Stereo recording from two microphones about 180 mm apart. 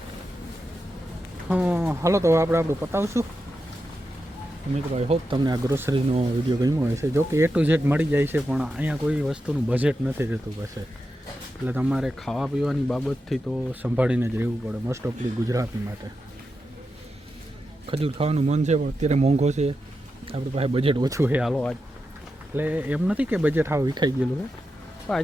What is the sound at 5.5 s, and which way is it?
Speech, 15° right (ahead or behind).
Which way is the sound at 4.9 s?
35° right (ahead or behind).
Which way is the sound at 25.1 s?
5° left (ahead or behind).